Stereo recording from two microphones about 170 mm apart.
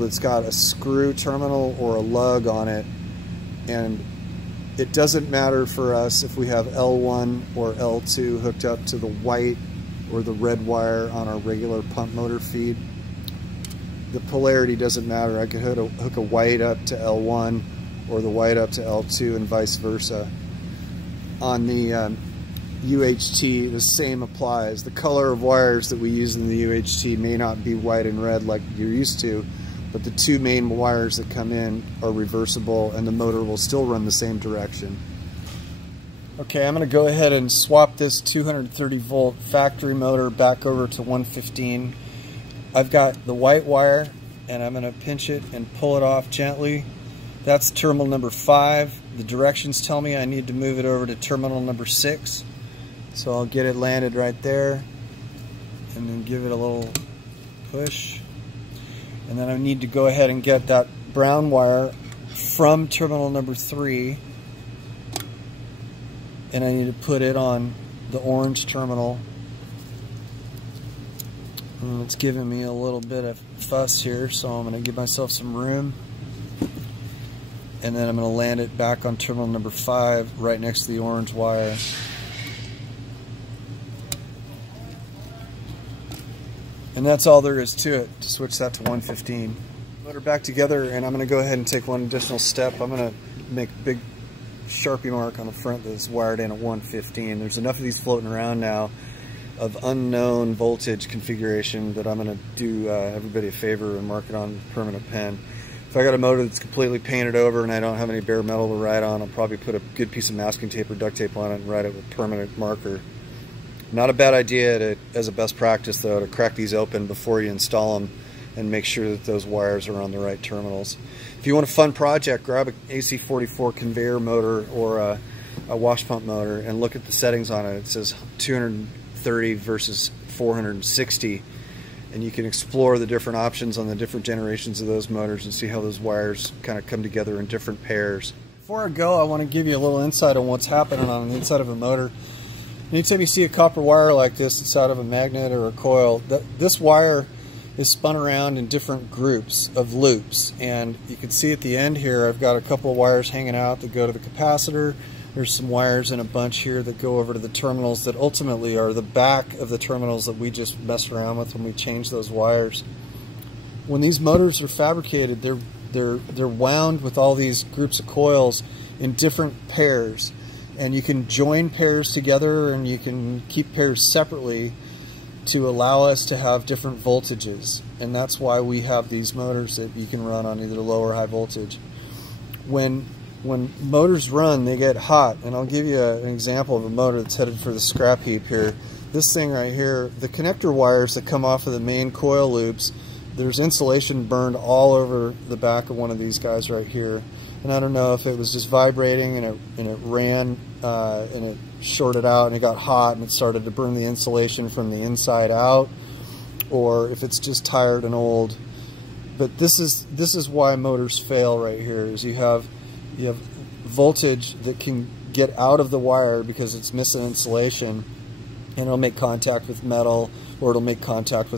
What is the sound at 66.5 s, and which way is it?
Speech, 35° left (ahead or behind).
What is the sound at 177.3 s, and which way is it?
Speech, 25° left (ahead or behind).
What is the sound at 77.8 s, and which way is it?
Speech, 35° left (ahead or behind).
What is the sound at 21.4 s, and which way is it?
Speech, 25° left (ahead or behind).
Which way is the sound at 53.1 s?
25° left (ahead or behind).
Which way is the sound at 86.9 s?
30° left (ahead or behind).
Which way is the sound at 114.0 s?
10° left (ahead or behind).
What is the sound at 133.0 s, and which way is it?
Speech, 5° left (ahead or behind).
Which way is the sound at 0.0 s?
20° left (ahead or behind).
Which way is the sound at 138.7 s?
20° left (ahead or behind).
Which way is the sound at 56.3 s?
40° left (ahead or behind).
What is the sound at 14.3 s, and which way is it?
Speech, 25° left (ahead or behind).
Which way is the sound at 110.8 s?
10° left (ahead or behind).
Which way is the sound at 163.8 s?
30° left (ahead or behind).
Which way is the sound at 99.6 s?
Centre (ahead or behind).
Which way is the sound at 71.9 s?
30° left (ahead or behind).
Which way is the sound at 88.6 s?
15° left (ahead or behind).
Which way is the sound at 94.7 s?
15° left (ahead or behind).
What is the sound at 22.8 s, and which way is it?
Speech, 25° left (ahead or behind).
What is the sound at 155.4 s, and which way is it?
Speech, 35° left (ahead or behind).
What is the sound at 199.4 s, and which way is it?
Speech, 30° left (ahead or behind).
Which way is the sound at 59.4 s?
40° left (ahead or behind).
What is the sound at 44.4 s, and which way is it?
Speech, 35° left (ahead or behind).